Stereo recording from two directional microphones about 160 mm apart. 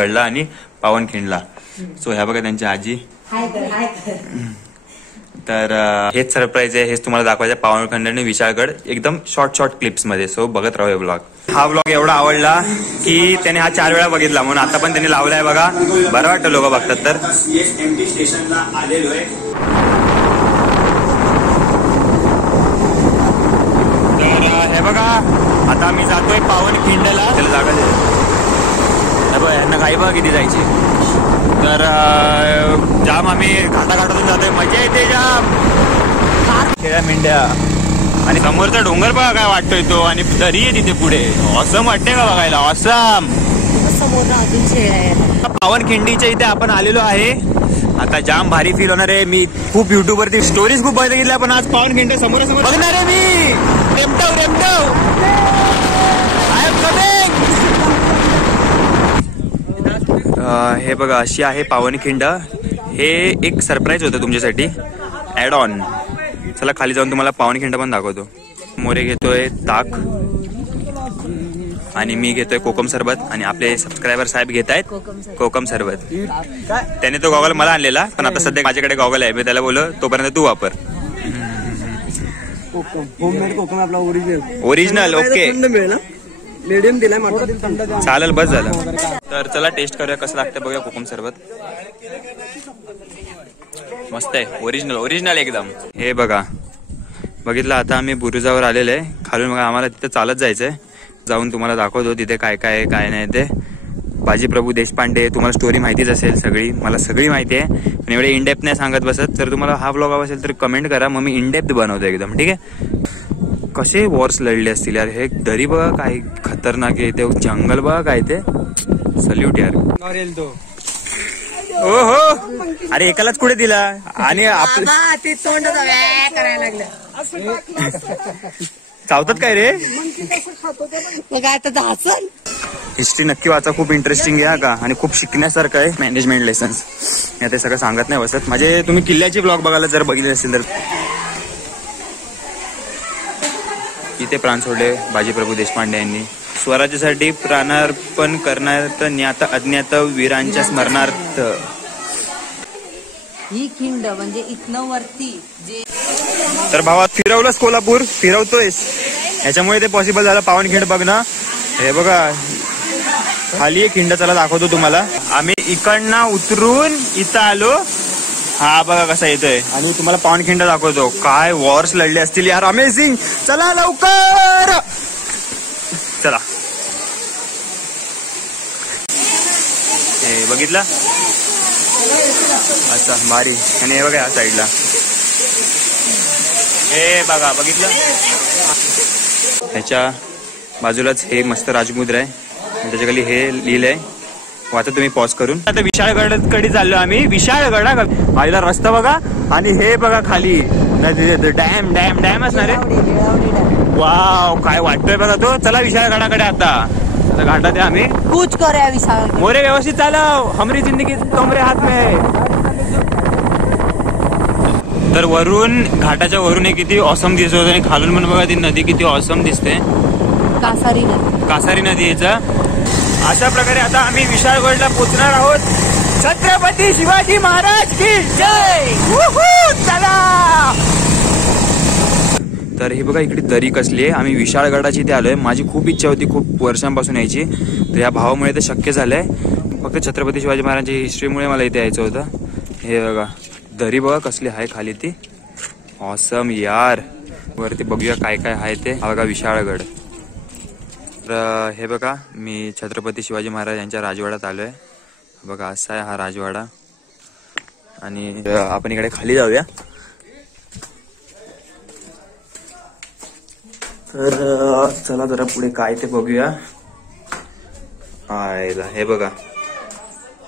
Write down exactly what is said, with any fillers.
घडला आणि पावनखिंडला. सो ह्या बघा त्यांची आजी. तर हेच सरप्राईज आहे, हेच तुम्हाला दाखवायचं पावनखिंड आणि विशाळगड एकदम शॉर्ट शॉर्ट क्लिप्स मध्ये. सो बघत राहू हे ब्लॉग. हा ब्लॉग एवढा आवडला की त्याने हा चार वेळा बघितला, म्हणून आता पण त्यांनी लावलाय बघा. बरं वाटतं लोक बघतात. तर एमटी स्टेशनला आलेलो आहे. तर हे बघा आता मी जातोय पावनखिंडला. त्याला जागा दे यांना काही बघा किती जायची. तर जाम आम्ही घाटाघाटातून जातोय, मजा येते जाम. खेळ्या मेंढ्या आणि समोरचा डोंगर बघा काय वाटतोय तो, आणि दरी आहे तिथे पुढे. ऑसम वाटते का बघायला, ऑसम. पावनखिंडीच्या इथे आपण आलेलो आहे. आता जाम भारी फील होणार आहे. मी खूप युट्यूब वरती स्टोरीज खूप बघितल्या, पण आज पावनखिंड समोर समोर बघणार आहे मी. रेमटव रेमटव आय एम कमिंग. हे बघा अशी आहे पावनखिंड. हे एक सरप्राईज होतं तुमच्यासाठी, ऍड ऑन. चला खाली जाऊन तुम्हाला पावनखिंड पण दाखवतो. मोरे घेतोय ताक आणि मी घेतोय कोकम सरबत, आणि आपले सबस्क्रायबर साहेब घेत आहेत कोकम सरबत. त्याने तो गॉगल मला आणलेला, पण आता सध्या माझ्याकडे गॉगल आहे. मी त्याला बोललो तोपर्यंत तू वापर. ओरिजिनल ओके मीडियम दिलाय, चालेल बस झालं. तर चला टेस्ट करूया कसं लागतं बघूया कोकम सरबत. मस्त आहे, ओरिजिनल ओरिजिनल एकदम. हे बघा बघितलं. आता आम्ही बुरुजावर आलेलो आहे. खालून बघा आम्हाला तिथे चालत जायचंय. जाऊन तुम्हाला दाखवतो तिथे काय काय काय नाही ते. बाजी प्रभू देशपांडे, तुम्हाला स्टोरी माहितीच असेल सगळी, मला सगळी माहिती आहे, पण एवढे इनडेप्थ नाही सांगत बसत. तर तुम्हाला हा ब्लॉग हवा असेल तर कमेंट करा, मग मी इनडेप्थ बनवतो एकदम. ठीक आहे. कसे वॉर्स लढले असतील यार. हे दरी बघा काय खतरनाक आहे, ते जंगल बघा काय ते. सल्यूट यार. हो हो अरे एकालाच कुठे दिला, आणि चावतात काय रे. हिस्ट्री नक्की वाचा, खूप इंटरेस्टिंग आहे का, आणि खूप शिकण्यासारखं आहे. मॅनेजमेंट लेसन्स ते सगळं सांगत नाही बसत. म्हणजे तुम्ही किल्ल्याची ब्लॉग बघायला जर बघितले असेल तर. इथे प्राण सोडले बाजीप्रभू देशपांडे यांनी. स्वराज्यासाठी प्राणार्पण करण्यात ज्ञात अज्ञात वीरांच्या स्मरणार्थ ही खिंड म्हणजे इथनं वरती जे. तर भावा फिरवलंच कोल्हापूर, फिरवतोयस, ह्याच्यामुळे ते पॉसिबल झालं पावनखिंड बघणं. हे बघा खाली एक खिंड, चला दाखवतो तुम्हाला. आम्ही इकडनं उतरून इथं आलो. हा बघा कसा येतोय, आणि तुम्हाला पावनखिंड दाखवतो. काय वॉर्स लढले असतील यार, अमेझिंग. चला लवकर चला. हे बघितलं अच्छा भारी. आणि हे बघा या साईडला हे बघा बघितलं. ह्याच्या बाजूलाच हे मस्त राजमुद्र आहे, त्याच्या खाली हे लिहिलंय. आता तुम्ही पॉज करून. आता विशाळगडाकडे चाललो आम्ही. विशाळगडा बाजूला रस्ता बघा, आणि हे बघा खाली डॅम डॅम डॅम असणार आहे. वाव काय वाटतोय बघा तो. चला विशाळगडाकडे आता. आता घाटात आहे आम्ही. कूच करूया विशाळ. मोरे व्यवस्थित चालव, हमरी जिंदगी तुमरे हात में. तर वरून घाटाच्या वरून हे किती ऑसम दिसत होतं, आणि खालून पण बघा ती नदी किती ऑसम दिसते. कासारी नदी. कासारी नदी याचा. अशा प्रकारे आता आम्ही विशाळगडला पोहोचणार आहोत. छत्रपती शिवाजी महाराज की जय. चला. तर हे बघा इकडे दरी कसली आहे. आम्ही विशाळगडाची इथे आलोय. माझी खूप इच्छा होती खूप वर्षांपासून यायची, तर या भावामुळे ते शक्य झालंय. फक्त छत्रपती शिवाजी महाराजांची हिस्ट्रीमुळे मला इथे यायचं होतं. हे बघा दरी बघा कसली आहे खाली ती. ऑसम यार. वरती बघूया काय काय आहे ते. हा बघा विशाळगड. तर हे बघा मी छत्रपती शिवाजी महाराज यांच्या राजवाड्यात आलोय. बघा असा आहे हा राजवाडा, आणि आपण इकडे खाली जाऊया. तर चला जरा पुढे काय ते बघूया. हे बघा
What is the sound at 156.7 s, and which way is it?
Speech, centre (ahead or behind).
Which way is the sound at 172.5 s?
5° right (ahead or behind).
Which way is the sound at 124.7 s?
90° right.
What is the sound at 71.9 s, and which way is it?
A man's voice, 5° right (ahead or behind).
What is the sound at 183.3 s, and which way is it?
Speech, 20° right (ahead or behind).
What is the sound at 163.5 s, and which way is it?
Speech, 25° right (ahead or behind).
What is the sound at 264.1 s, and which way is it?
Speech, 20° right (ahead or behind).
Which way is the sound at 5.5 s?
Centre (ahead or behind).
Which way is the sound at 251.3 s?
10° right (ahead or behind).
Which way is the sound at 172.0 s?
15° right (ahead or behind).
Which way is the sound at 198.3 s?
10° right (ahead or behind).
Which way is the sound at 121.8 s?
5° right (ahead or behind).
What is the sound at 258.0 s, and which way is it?
Speech, 10° right (ahead or behind).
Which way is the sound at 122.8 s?
15° right (ahead or behind).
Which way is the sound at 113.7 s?
10° right (ahead or behind).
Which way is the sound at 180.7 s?
10° right (ahead or behind).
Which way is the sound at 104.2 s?
15° right (ahead or behind).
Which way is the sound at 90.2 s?
Centre (ahead or behind).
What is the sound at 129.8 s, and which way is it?
Speech, 55° right (ahead or behind).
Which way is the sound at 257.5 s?
10° left (ahead or behind).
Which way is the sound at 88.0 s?
5° right (ahead or behind).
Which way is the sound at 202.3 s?
Centre (ahead or behind).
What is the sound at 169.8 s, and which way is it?
Speech, 30° right (ahead or behind).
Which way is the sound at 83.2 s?
85° right.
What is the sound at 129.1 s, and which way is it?
Speech, 10° right (ahead or behind).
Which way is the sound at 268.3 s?
20° right (ahead or behind).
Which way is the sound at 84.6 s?
5° right (ahead or behind).